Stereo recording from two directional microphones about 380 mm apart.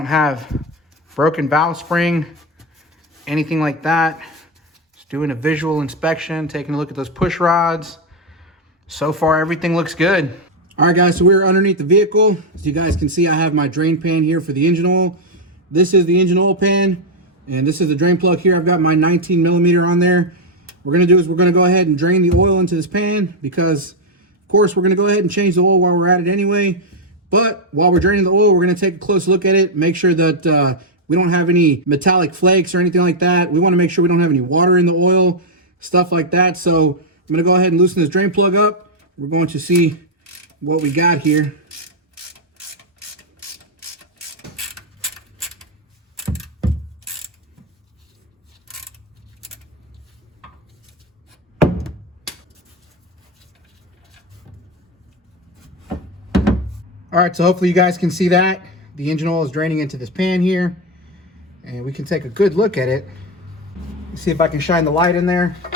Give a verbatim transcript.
have broken valve spring, anything like that. Just doing a visual inspection, taking a look at those push rods. So far, everything looks good. All right, guys, so we're underneath the vehicle. As you guys can see, I have my drain pan here for the engine oil. This is the engine oil pan, and this is the drain plug here. I've got my nineteen millimeter on there. What we're gonna do is we're gonna go ahead and drain the oil into this pan because, of course, we're gonna go ahead and change the oil while we're at it anyway. But while we're draining the oil, we're gonna take a close look at it, make sure that uh, we don't have any metallic flakes or anything like that. We wanna make sure we don't have any water in the oil, stuff like that. So I'm gonna go ahead and loosen this drain plug up. We're going to see what we got here. All right, so hopefully you guys can see that. The engine oil is draining into this pan here, and we can take a good look at it. Let's see if I can shine the light in there.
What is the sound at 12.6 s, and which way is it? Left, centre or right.
Speech, centre.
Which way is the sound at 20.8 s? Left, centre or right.
Right.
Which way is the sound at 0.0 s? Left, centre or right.
Centre.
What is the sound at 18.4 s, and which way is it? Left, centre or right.
Speech, right.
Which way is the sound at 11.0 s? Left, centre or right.
Right.